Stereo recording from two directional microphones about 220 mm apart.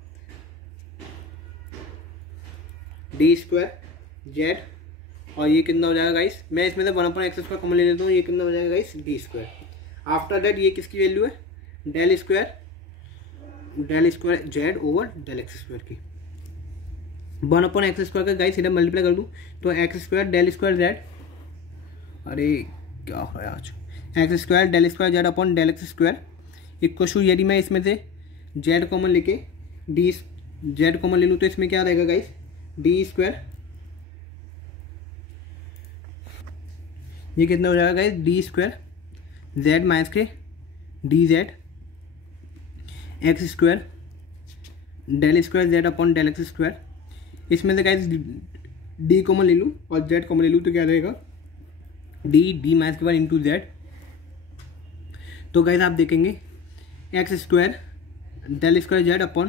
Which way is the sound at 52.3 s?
55° left (ahead or behind).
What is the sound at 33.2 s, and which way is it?
Speech, 55° left (ahead or behind).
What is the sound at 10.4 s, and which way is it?
Speech, 55° left (ahead or behind).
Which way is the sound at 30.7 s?
55° left (ahead or behind).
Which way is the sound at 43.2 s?
55° left (ahead or behind).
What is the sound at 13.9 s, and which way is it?
Speech, 60° left (ahead or behind).